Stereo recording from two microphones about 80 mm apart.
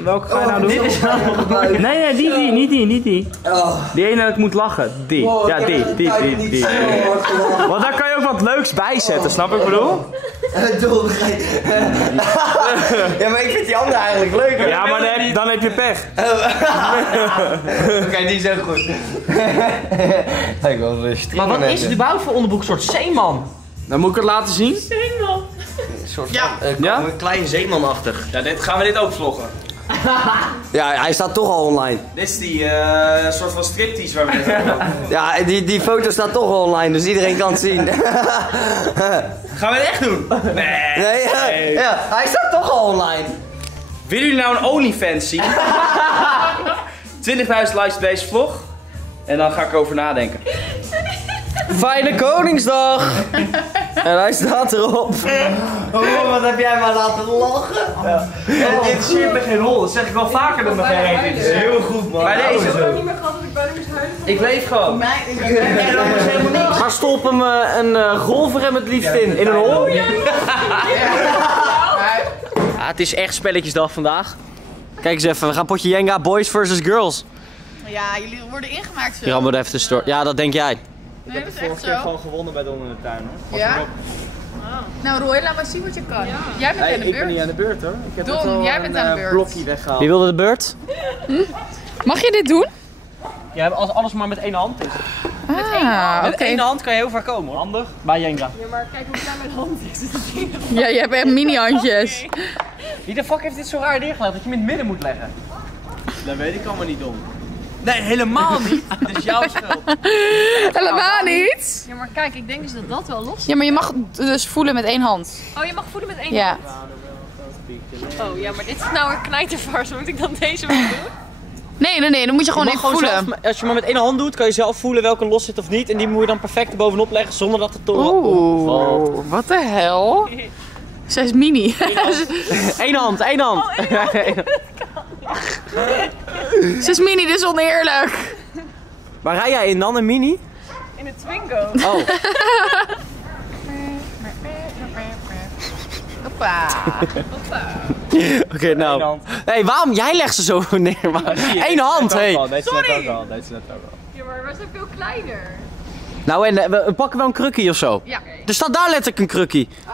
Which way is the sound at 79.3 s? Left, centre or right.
Centre.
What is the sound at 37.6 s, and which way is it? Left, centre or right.
Speech, right.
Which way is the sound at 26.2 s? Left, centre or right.
Centre.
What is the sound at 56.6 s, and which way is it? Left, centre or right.
Speech, centre.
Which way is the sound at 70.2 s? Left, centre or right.
Centre.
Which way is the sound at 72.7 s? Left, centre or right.
Centre.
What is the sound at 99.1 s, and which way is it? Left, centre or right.
Speech, centre.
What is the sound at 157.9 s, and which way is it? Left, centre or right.
Speech, centre.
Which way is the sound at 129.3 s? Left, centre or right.
Centre.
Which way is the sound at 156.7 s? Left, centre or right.
Right.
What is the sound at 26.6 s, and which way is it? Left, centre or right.
Speech, right.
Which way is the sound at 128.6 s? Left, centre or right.
Right.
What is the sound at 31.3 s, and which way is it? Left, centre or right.
Speech, right.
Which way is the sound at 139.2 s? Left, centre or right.
Right.